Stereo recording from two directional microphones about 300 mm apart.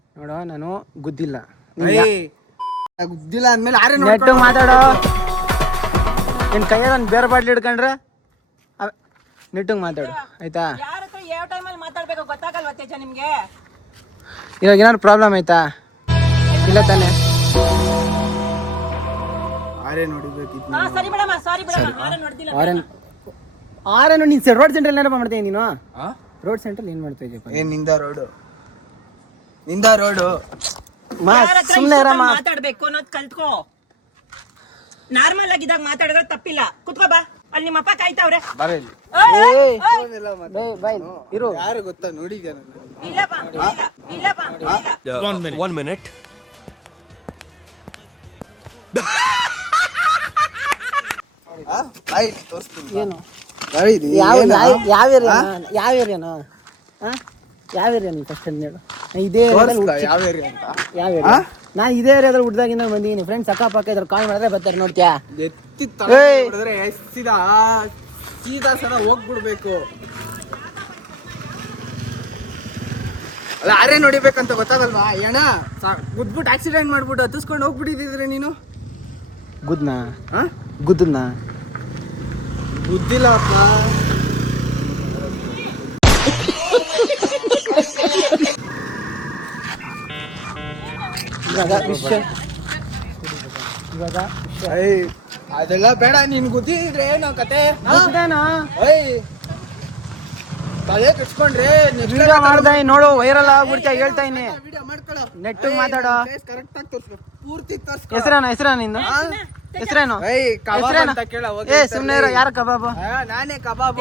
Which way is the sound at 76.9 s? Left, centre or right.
Right.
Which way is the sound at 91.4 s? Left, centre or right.
Centre.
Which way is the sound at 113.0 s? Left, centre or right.
Centre.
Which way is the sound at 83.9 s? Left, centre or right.
Right.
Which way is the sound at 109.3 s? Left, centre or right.
Right.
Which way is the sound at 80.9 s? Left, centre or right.
Centre.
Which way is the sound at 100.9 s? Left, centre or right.
Centre.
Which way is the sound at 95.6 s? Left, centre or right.
Centre.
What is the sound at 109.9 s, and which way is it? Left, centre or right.
Speech, centre.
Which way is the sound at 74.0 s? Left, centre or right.
Right.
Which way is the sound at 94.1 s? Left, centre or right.
Centre.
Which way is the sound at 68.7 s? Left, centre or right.
Right.